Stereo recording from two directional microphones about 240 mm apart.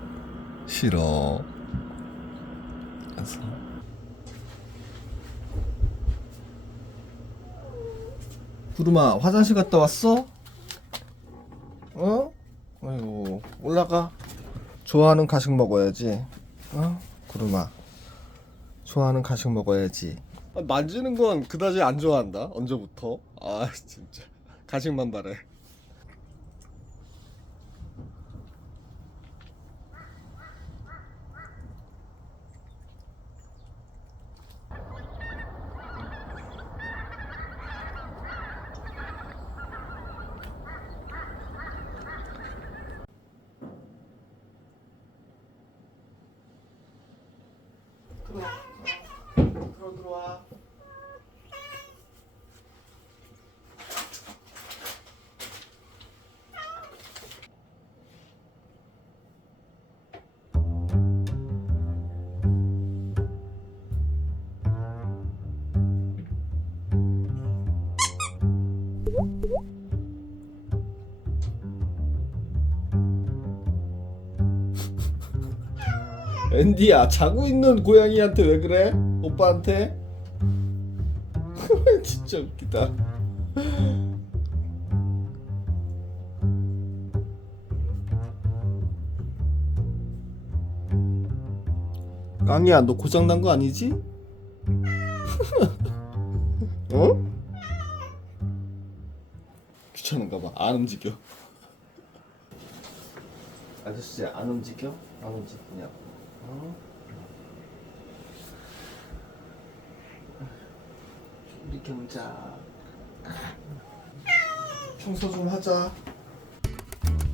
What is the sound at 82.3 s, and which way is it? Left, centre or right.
Speech, left.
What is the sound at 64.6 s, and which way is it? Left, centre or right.
Bowed string instrument, centre.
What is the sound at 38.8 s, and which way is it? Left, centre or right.
Gobble, centre.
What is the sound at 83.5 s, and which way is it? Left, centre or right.
Music, left.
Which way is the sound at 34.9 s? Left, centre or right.
Centre.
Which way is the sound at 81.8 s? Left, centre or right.
Left.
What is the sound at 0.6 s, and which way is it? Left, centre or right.
Speech, left.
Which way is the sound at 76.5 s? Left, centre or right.
Left.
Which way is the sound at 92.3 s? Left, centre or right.
Centre.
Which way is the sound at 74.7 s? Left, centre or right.
Centre.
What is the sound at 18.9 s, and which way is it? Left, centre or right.
Speech, centre.